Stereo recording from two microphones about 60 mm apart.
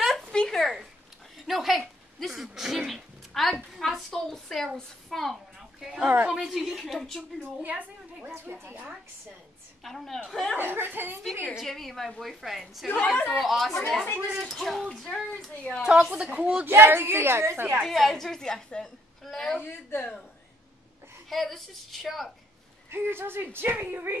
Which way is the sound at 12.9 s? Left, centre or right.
Left.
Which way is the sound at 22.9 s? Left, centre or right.
Right.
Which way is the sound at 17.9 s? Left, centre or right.
Centre.